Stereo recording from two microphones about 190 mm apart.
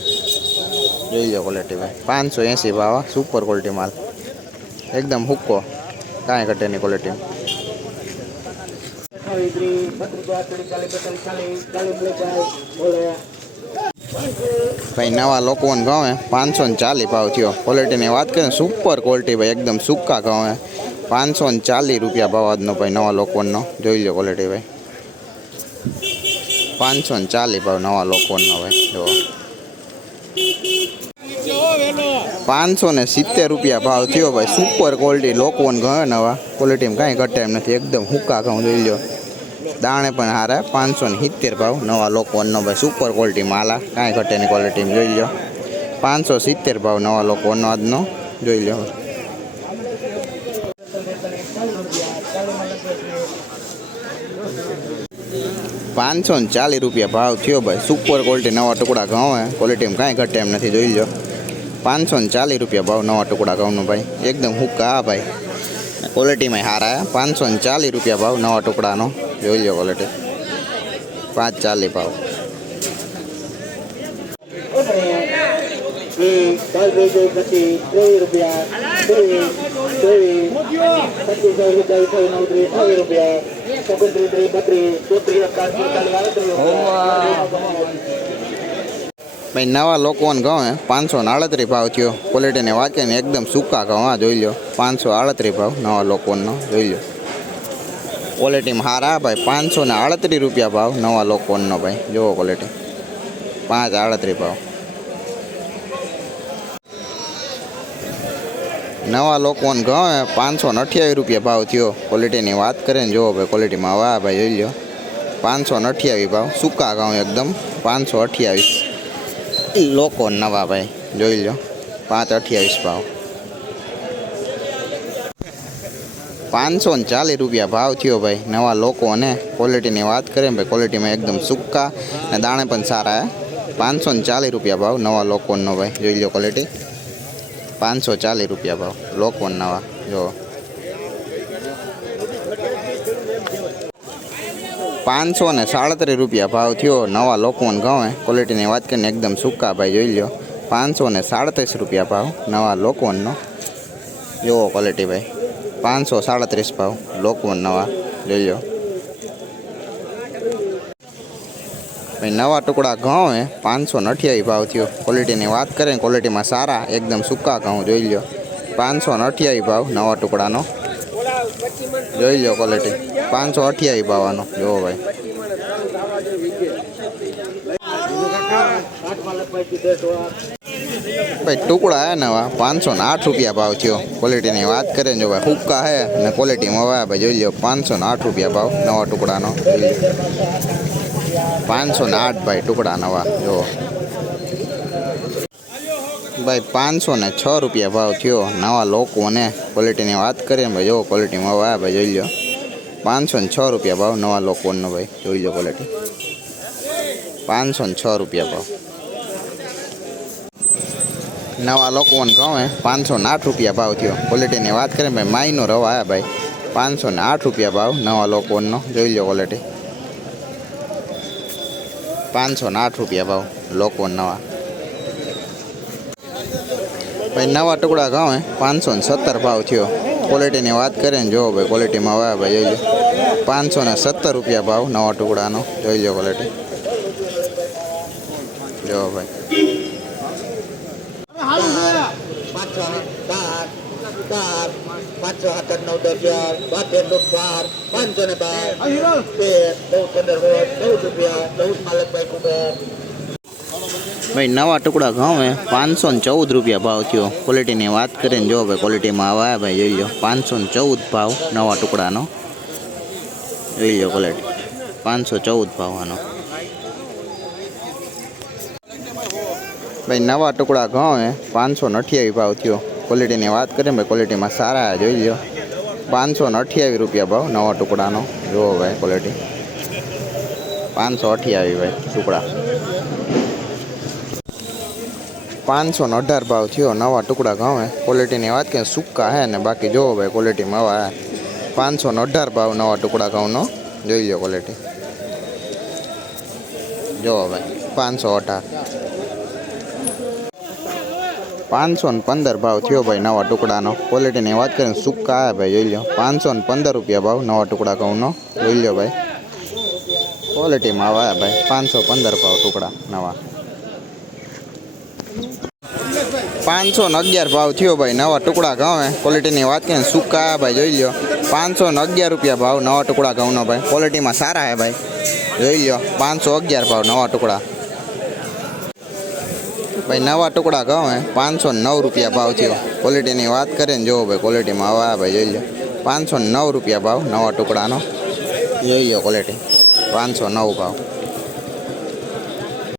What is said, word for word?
જોઈ low quality ભાઈ, પાંચસો એંસી ભાવ, સુપર ક્વોલિટી માલ, એકદમ હુક્કો, કાંઈ ઘટે નહીં ક્વોલિટી. ભાઈ નવા લોકોને ભાવે પાંચસો ને ચાલીસ ભાવ થયો. ક્વોલિટીની વાત કરીએ સુપર ક્વોલિટી ભાઈ, એકદમ સૂકા ભાવે પાંચસો ને ચાલીસ રૂપિયા ભાવ આજનો ભાઈ નવા લોકોનો. જોઈ લો ક્વોલિટી ભાઈ, પાંચસો ને ચાલીસ ભાવ નવા લોકોનો ભાઈ. જો પાંચસો ને સિત્તેર રૂપિયા ભાવ થયો ભાઈ, સુપર ક્વોલિટી લોકોને ગયો નવા ક્વોલિટીમાં કાંઈ ઘટે એમ નથી, એકદમ હુક્કા ઘઉં. જોઈ લો દાણે પણ હારા, પાંચસો ને સિત્તેર ભાવ નવા લોકોનો ભાઈ, સુપર ક્વોલિટી માલા, કાંઈ ઘટે નહીં ક્વોલિટીમાં. જોઈ લો પાંચસો સિત્તેર ભાવ નવા લોકોનો આજનો. જોઈ લો પાંચસો ને ચાલીસ રૂપિયા ભાવ થયો ભાઈ, સુપર ક્વોલિટી નવા ટુકડા ઘઉં હે, ક્વોલિટીમાં કાંઈ ઘટે એમ નથી. જોઈ લો પાંચસો ને ચાલીસ રૂપિયા ભાવ નવા ટુકડા ઘઉંનો ભાઈ, એકદમ હુક્કા ભાઈ, ક્વોલિટીમાં સારા. પાંચસો ને ચાલીસ રૂપિયા ભાવ નવા ટુકડાનો. જોઈ લો ક્વોલિટી, પાંચ ચાલીસ ભાવ. ભાઈ નવા લોકોને ઘઉં હે, પાંચસો ને આડત્રીસ ભાવ થયો. ક્વોલિટીને વાંચે ને એકદમ સૂકા ઘઉં. હા જોઈ લો પાંચસો આડત્રીસ ભાવ નવા લોકોનો. જોઈ લો ક્વોલિટીમાં સારા ભાઈ, પાંચસો ને આડત્રીસ રૂપિયા ભાવ નવા લોકોનો ભાઈ. જુઓ ક્વોલિટી, પાંચ આડત્રીસ ભાવ. નવા લોકોને ઘઉં હે, પાંચસો ને અઠ્યાવીસ રૂપિયા ભાવ થયો. ક્વોલિટીની વાત કરીએ ને જુઓ ભાઈ, ક્વોલિટીમાં વાહ ભાઈ. જોઈ લો પાંચસો ને અઠ્યાવીસ ભાવ, સૂકા ઘઉં એકદમ, પાંચસો અઠ્યાવીસ લોકો નવા ભાઈ. જોઈ લો પાંચ અઠ્યાવીસ ભાવ. પાંચસો ને ચાલીસ રૂપિયા ભાવ થયો ભાઈ નવા લોકોને. ક્વોલિટીની વાત કરીએ ભાઈ, ક્વોલિટીમાં એકદમ સૂકા અને દાણે પણ સારા. પાંચસો ને ચાલીસ રૂપિયા ભાવ નવા લોકોનો ભાઈ. જોઈ લો ક્વોલિટી, પાંચસો ચાલીસ રૂપિયા ભાવ લોકો નવા. જો પાંચસો ને સાડત્રીસ રૂપિયા ભાવ થયો નવા લોકોને ઘઉં. ક્વોલિટીની વાત કરીને એકદમ સૂકા ભાઈ. જોઈ લો પાંચસો ને સાડત્રીસ રૂપિયા ભાવ નવા લોકોનો. જુઓ ક્વોલિટી ભાઈ, પાંચસો સાડત્રીસ ભાવ લોકો નવા. જોઈ લો ભાઈ નવા ટુકડા ઘઉં હે, પાંચસો ને અઠ્યાવીસ ભાવ થયો. ક્વોલિટીની વાત કરીએ ક્વોલિટીમાં સારા, એકદમ સૂકા ઘઉં. જોઈ લો પાંચસો ને અઠ્યાવીસ ભાવ નવા ટુકડાનો. જોઈ લો ક્વોલિટી, પાંચસો અઠ્યાવીસ ભાવનો. જો ભાઈ ભાઈ ટુકડા હે ને પાંચસો ને આઠ રૂપિયા ભાવ થયો. ક્વોલિટીની વાત કરે ને જો ભાઈ હુક્કા હે ને ક્વોલિટીમાં વાય ભાઈ જોઈ લો પાંચસો ને આઠ રૂપિયા ભાવ નવા ટુકડાનો. પાંચસો ને આઠ ભાઈ ટુકડા નવા જો ભાઈ પાંચસો ને છ રૂપિયા ભાવ થયો નવા લોકોને. ક્વોલિટીની વાત કરીએ ભાઈ જો ક્વોલિટીમાં વાય ભાઈ જોઈ લો પાંચસો ને છ રૂપિયા ભાવ નવા લોકોનો ભાઈ જોઈ લો ક્વોલિટી પાંચસો ને છ રૂપિયા ભાવ નવા લોકોને કહું પાંચસો ને આઠ રૂપિયા ભાવ થયો. ક્વોલિટીની વાત કરીએ ભાઈ માઈનો રવા આવ્યા ભાઈ પાંચસો ને આઠ રૂપિયા ભાવ નવા લોકોનો જોઈ લો ક્વોલિટી પાંચસો ને આઠ રૂપિયા ભાવ લોકોન નવા. ભાઈ નવા ટુકડા કહું પાંચસો ને સત્તર ભાવ થયો. ક્વોલિટીની વાત કરીએ ને જો ભાઈ ક્વોલિટીમાં આવ્યા ભાઈ જોઈ લો પાંચસો ને સત્તર રૂપિયા ભાવ નવા ટુકડાનો જોઈ લો ક્વોલિટી જો ભાઈ પાંચસો સાત નવ દસ હજાર બાર બાર પાંચસો ને બાર તેર ચૌદ પંદર ચૌદ રૂપિયા ચૌદ માલકભાઈ કુબર. ભાઈ નવા ટુકડા ઘઉં હે પાંચસો ને ચૌદ રૂપિયા ભાવ થયો. ક્વોલિટીની વાત કરીને જો ભાઈ ક્વોલિટીમાં આવ્યા ભાઈ જોઈ લો પાંચસો ને ચૌદ ભાવ નવા ટુકડાનો જોઈ લો ક્વોલિટી પાંચસો ચૌદ ભાવ આનો. ભાઈ નવા ટુકડા ઘઉં હે પાંચસો ને અઠ્યાવીસ ભાવ થયો. ક્વોલિટીની વાત કરીએ ભાઈ ક્વોલિટીમાં સારા જોઈ લો પાંચસો ને અઠ્યાવીસ રૂપિયા ભાવ નવા ટુકડાનો જુઓ ભાઈ ક્વોલિટી પાંચસો અઠ્યાવીસ ભાઈ ટુકડા પાંચસો ને અઢાર ભાવ થયો નવા ટુકડા ઘઉં હે. ક્વોલિટીની વાત કરીએ સૂકા હે ને બાકી જુઓ ભાઈ ક્વોલિટીમાં આવા પાંચસો ને અઢાર ભાવ નવા ટુકડા ઘઉંનો જોઈ લો ક્વોલિટી જુઓ ભાઈ પાંચસો અઢાર. પાંચસો ને પંદર ભાવ થયો ભાઈ નવા ટુકડાનો. ક્વોલિટીની વાત કરીને સૂકા હે ભાઈ જોઈ લો પાંચસો ને પંદર રૂપિયા ભાવ નવા ટુકડા ઘઉંનો જોઈ લો ભાઈ ક્વોલિટીમાં આવા ભાઈ પાંચસો પંદર ભાવ ટુકડા નવા. પાંચસો ને અગિયાર ભાવ થયો ભાઈ નવા ટુકડા ઘઉં હે. ક્વોલિટીની વાત કરીએ સૂકા ભાઈ જોઈ લો પાંચસો ને અગિયાર રૂપિયા ભાવ નવા ટુકડા ઘઉંનો ભાઈ ક્વોલિટીમાં સારા હે ભાઈ જોઈ લો પાંચસો અગિયાર ભાવ નવા ટુકડા. ભાઈ નવા ટુકડા ઘઉં હે પાંચસો ને નવ રૂપિયા ભાવ થયો. ક્વોલિટીની વાત કરીએ ને જો ભાઈ ક્વોલિટીમાં આવા ભાઈ જોઈ લો પાંચસો ને નવ રૂપિયા ભાવ નવા ટુકડાનો જોઈ લો ક્વોલિટી પાંચસો નવ ભાવ.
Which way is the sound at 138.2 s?
5° right (ahead or behind).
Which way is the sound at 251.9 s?
20° left (ahead or behind).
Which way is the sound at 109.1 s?
Centre (ahead or behind).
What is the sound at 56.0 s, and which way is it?
Speech, 5° left (ahead or behind).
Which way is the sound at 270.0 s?
5° left (ahead or behind).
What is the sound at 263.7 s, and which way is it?
Speech, 10° left (ahead or behind).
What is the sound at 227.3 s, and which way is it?
Speech, centre (ahead or behind).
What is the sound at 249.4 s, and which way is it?
Speech, 20° left (ahead or behind).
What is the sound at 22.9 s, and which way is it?
Speech, 5° right (ahead or behind).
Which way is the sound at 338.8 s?
30° right (ahead or behind).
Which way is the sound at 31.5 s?
45° left (ahead or behind).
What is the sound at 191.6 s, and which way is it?
Speech, 5° right (ahead or behind).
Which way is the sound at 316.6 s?
5° left (ahead or behind).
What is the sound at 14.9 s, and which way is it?
Speech, centre (ahead or behind).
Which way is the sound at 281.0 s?
10° right (ahead or behind).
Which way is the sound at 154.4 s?
15° left (ahead or behind).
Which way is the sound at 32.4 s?
5° left (ahead or behind).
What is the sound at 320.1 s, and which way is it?
Speech, 5° left (ahead or behind).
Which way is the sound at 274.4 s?
10° left (ahead or behind).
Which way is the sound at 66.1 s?
20° left (ahead or behind).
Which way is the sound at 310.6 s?
20° right (ahead or behind).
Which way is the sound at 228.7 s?
10° right (ahead or behind).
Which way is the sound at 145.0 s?
5° left (ahead or behind).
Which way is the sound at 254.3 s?
5° left (ahead or behind).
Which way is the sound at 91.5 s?
5° left (ahead or behind).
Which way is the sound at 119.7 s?
30° left (ahead or behind).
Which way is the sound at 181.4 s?
Centre (ahead or behind).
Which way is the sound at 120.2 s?
5° left (ahead or behind).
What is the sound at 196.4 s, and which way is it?
Speech, centre (ahead or behind).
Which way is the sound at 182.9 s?
5° right (ahead or behind).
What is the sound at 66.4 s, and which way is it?
Speech, 5° left (ahead or behind).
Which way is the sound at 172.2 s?
10° right (ahead or behind).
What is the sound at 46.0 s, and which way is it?
Speech, 5° left (ahead or behind).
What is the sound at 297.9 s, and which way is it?
Speech, 5° right (ahead or behind).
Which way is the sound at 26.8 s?
Centre (ahead or behind).